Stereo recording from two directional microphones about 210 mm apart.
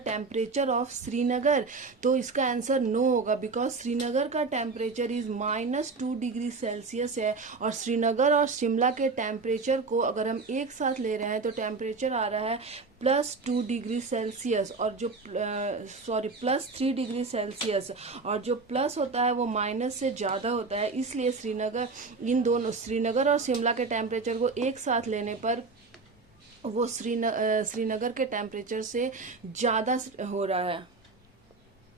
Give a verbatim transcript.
Temperature of Srinagar, तो इसका answer no होगा बिकॉज श्रीनगर का temperature is minus two degree Celsius है और श्रीनगर और शिमला के टेम्परेचर को अगर हम एक साथ ले रहे हैं तो टेम्परेचर आ रहा है प्लस टू डिग्री सेल्सियस और जो sorry plus three degree Celsius, और जो प्लस होता है वो माइनस से ज़्यादा होता है, इसलिए श्रीनगर इन दोनों श्रीनगर और शिमला के टेम्परेचर को एक साथ लेने पर वो श्रीनगर श्रीनगर के टेम्परेचर से ज़्यादा हो रहा है।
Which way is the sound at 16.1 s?
30° right (ahead or behind).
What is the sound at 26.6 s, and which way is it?
Speech, 30° right (ahead or behind).